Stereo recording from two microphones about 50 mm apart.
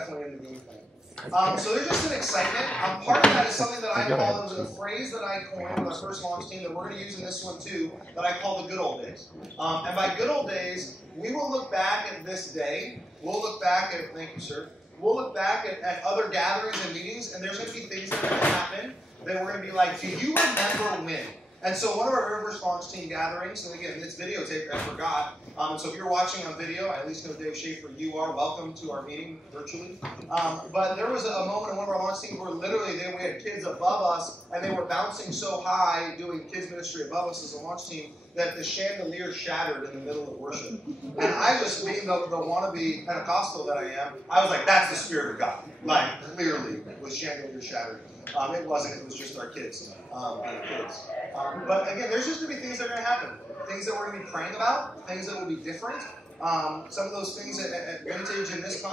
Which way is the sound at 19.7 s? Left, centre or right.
Centre.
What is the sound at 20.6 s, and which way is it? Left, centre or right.
Speech, centre.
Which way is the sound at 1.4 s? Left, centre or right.
Centre.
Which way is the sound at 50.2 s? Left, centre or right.
Centre.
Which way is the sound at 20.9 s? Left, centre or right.
Centre.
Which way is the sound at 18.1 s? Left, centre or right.
Left.